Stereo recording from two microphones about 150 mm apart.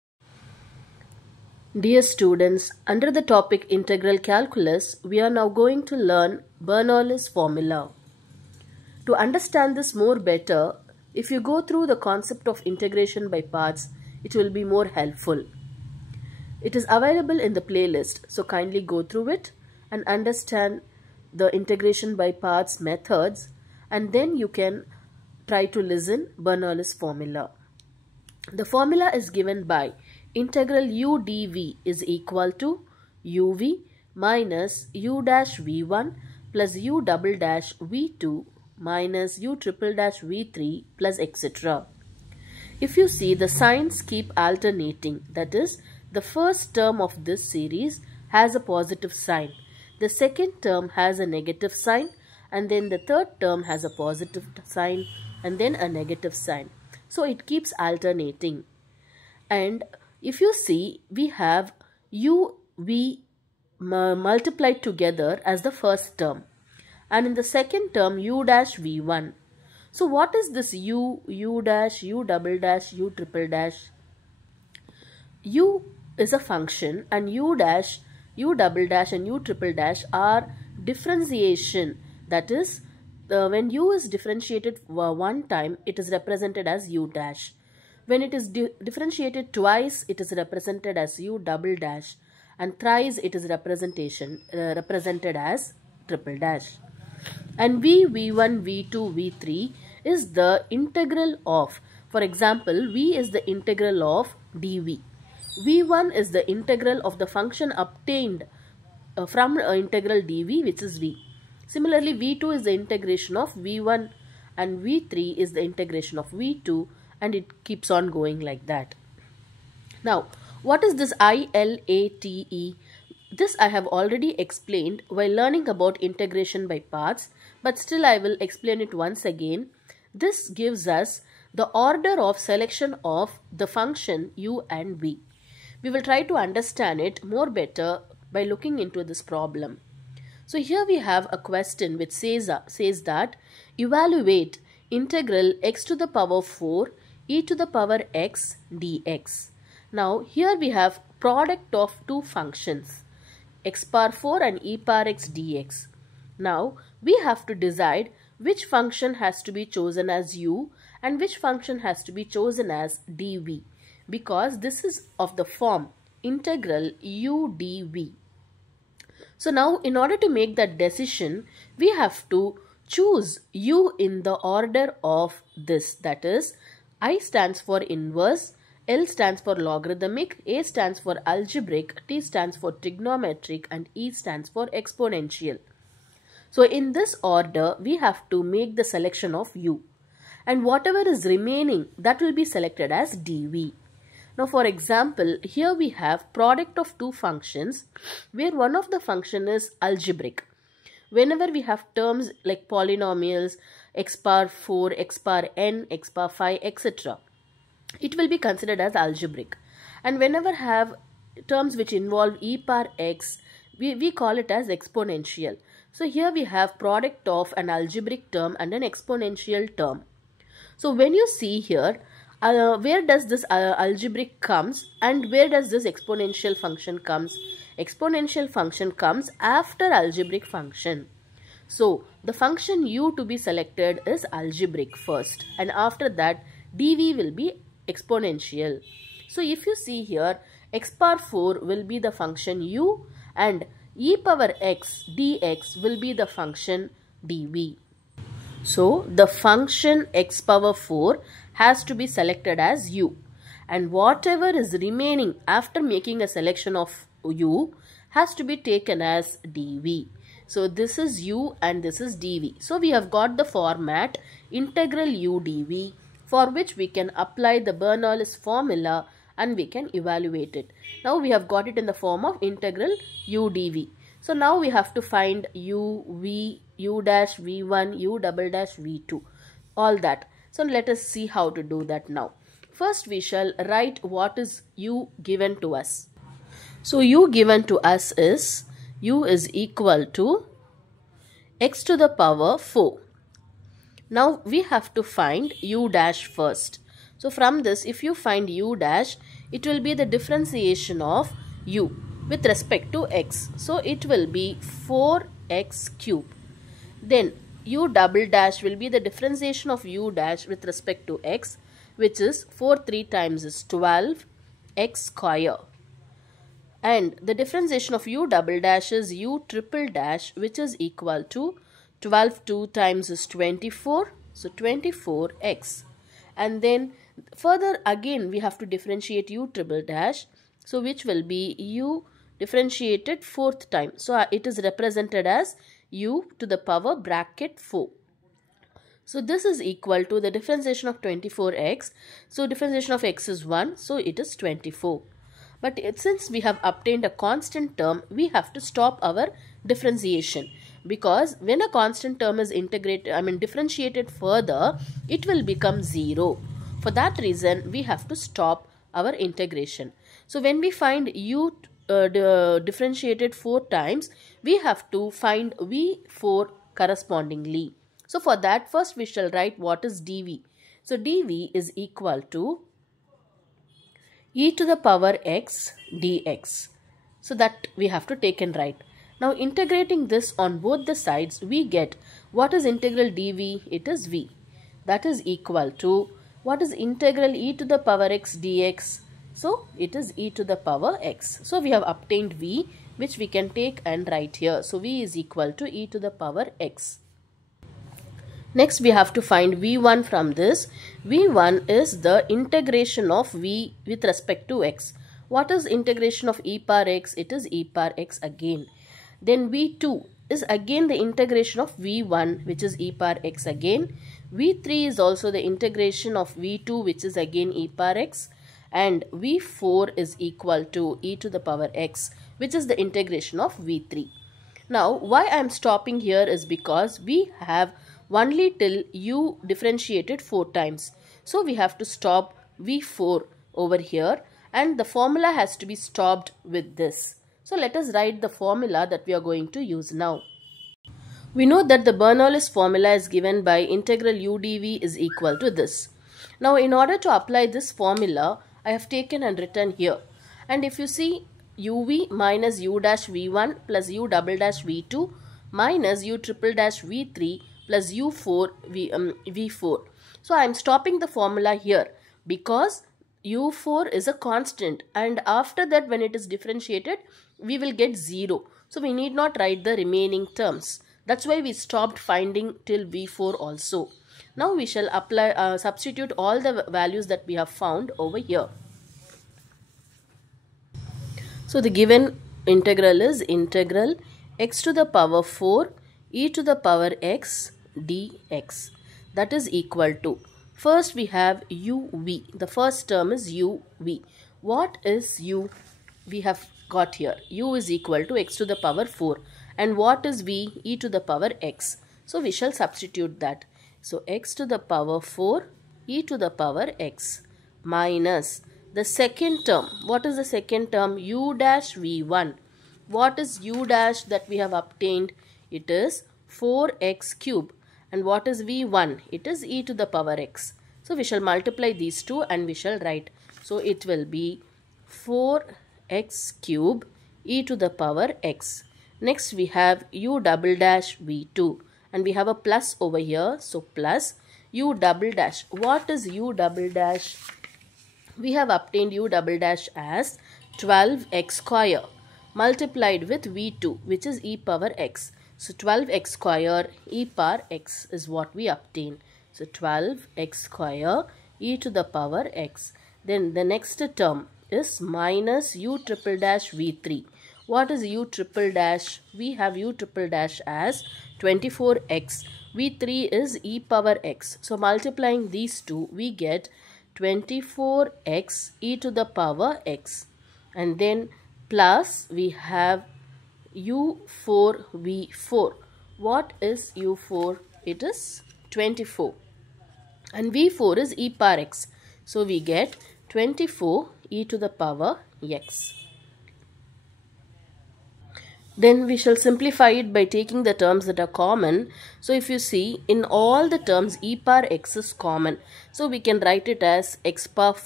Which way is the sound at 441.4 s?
Centre (ahead or behind).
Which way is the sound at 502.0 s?
Centre (ahead or behind).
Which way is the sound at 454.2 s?
5° right (ahead or behind).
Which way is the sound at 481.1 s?
Centre (ahead or behind).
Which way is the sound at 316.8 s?
Centre (ahead or behind).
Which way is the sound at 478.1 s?
5° right (ahead or behind).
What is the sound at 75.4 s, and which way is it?
A woman's voice, 10° right (ahead or behind).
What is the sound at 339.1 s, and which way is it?
A woman's voice, 5° left (ahead or behind).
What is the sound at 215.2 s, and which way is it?
A woman's voice, 15° right (ahead or behind).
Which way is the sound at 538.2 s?
5° right (ahead or behind).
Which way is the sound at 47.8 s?
10° right (ahead or behind).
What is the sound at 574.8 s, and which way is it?
A woman's voice, 5° right (ahead or behind).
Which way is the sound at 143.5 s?
5° right (ahead or behind).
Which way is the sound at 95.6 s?
15° right (ahead or behind).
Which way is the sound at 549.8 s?
10° right (ahead or behind).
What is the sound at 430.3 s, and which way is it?
A woman's voice, 5° right (ahead or behind).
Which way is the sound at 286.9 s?
Centre (ahead or behind).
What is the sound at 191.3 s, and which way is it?
A woman's voice, 15° right (ahead or behind).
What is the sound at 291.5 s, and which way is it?
Speech, centre (ahead or behind).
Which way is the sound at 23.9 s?
15° right (ahead or behind).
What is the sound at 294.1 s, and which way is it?
Speech, centre (ahead or behind).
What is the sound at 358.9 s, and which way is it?
A woman's voice, centre (ahead or behind).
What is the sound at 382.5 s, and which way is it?
A woman's voice, 10° right (ahead or behind).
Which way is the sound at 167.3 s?
5° right (ahead or behind).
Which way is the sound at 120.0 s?
10° right (ahead or behind).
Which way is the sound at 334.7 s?
Centre (ahead or behind).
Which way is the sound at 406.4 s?
5° right (ahead or behind).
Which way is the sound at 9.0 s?
15° right (ahead or behind).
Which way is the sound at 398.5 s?
5° right (ahead or behind).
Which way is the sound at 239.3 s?
10° right (ahead or behind).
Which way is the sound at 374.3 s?
10° right (ahead or behind).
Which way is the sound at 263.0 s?
5° right (ahead or behind).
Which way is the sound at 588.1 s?
10° right (ahead or behind).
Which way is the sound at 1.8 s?
10° right (ahead or behind).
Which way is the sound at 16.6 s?
15° right (ahead or behind).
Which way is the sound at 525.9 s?
Centre (ahead or behind).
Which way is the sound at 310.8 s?
Centre (ahead or behind).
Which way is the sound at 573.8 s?
10° right (ahead or behind).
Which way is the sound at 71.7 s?
10° right (ahead or behind).